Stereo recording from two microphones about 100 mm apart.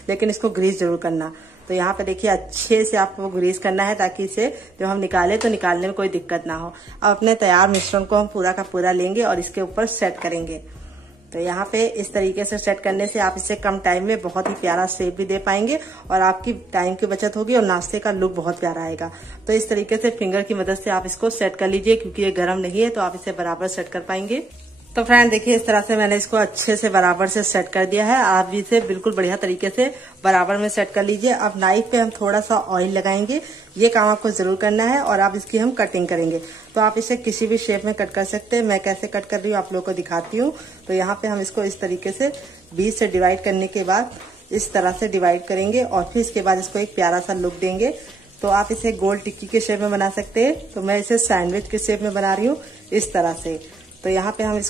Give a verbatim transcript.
लेकिन इसको ग्रीस जरूर करना। तो यहाँ पे देखिए अच्छे से आपको ग्रीस करना है ताकि इसे जब हम निकालें तो निकालने में कोई दिक्कत ना हो। अब अपने तैयार मिश्रण को हम पूरा का पूरा लेंगे और इसके ऊपर सेट करेंगे। तो यहाँ पे इस तरीके से सेट करने से आप इसे कम टाइम में बहुत ही प्यारा शेप भी दे पाएंगे और आपकी टाइम की बचत होगी और नाश्ते का लुक बहुत प्यारा आएगा। तो इस तरीके से फिंगर की मदद से आप इसको सेट कर लीजिए, क्योंकि ये गर्म नहीं है तो आप इसे बराबर सेट कर पाएंगे। तो फ्रेंड देखिए इस तरह से मैंने इसको अच्छे से बराबर से सेट कर दिया है। आप भी इसे बिल्कुल बढ़िया तरीके से बराबर में सेट कर लीजिए। अब नाइफ पे हम थोड़ा सा ऑयल लगाएंगे, ये काम आपको जरूर करना है और आप इसकी हम कटिंग करेंगे। तो आप इसे किसी भी शेप में कट कर सकते हैं। मैं कैसे कट कर रही हूँ आप लोगों को दिखाती हूँ। तो यहाँ पे हम इसको इस तरीके से बीच से डिवाइड करने के बाद इस तरह से डिवाइड करेंगे और फिर इसके बाद इसको एक प्यारा सा लुक देंगे। तो आप इसे गोल टिक्की के शेप में बना सकते हैं। तो मैं इसे सैंडविच के शेप में बना रही हूँ इस तरह से। तो यहाँ पे हम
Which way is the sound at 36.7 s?
35° right (ahead or behind).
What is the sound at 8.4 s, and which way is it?
Speech, 30° right (ahead or behind).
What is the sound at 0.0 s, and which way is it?
Speech, 25° right (ahead or behind).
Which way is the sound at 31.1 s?
40° right (ahead or behind).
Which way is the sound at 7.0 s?
55° right (ahead or behind).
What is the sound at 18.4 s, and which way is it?
A woman's voice, 30° right (ahead or behind).